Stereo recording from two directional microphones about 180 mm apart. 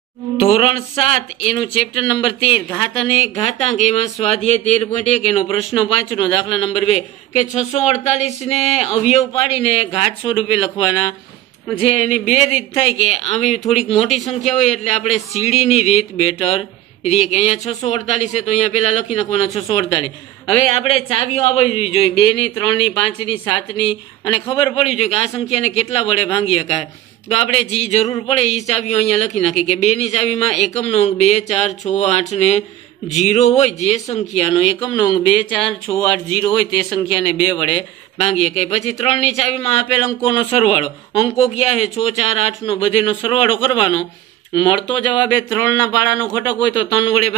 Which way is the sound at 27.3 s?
30° left (ahead or behind).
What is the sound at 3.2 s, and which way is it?
A woman's voice, 35° left (ahead or behind).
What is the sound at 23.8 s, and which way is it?
A man's voice, 25° left (ahead or behind).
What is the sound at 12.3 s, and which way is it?
A woman's voice, 35° left (ahead or behind).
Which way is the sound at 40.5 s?
30° left (ahead or behind).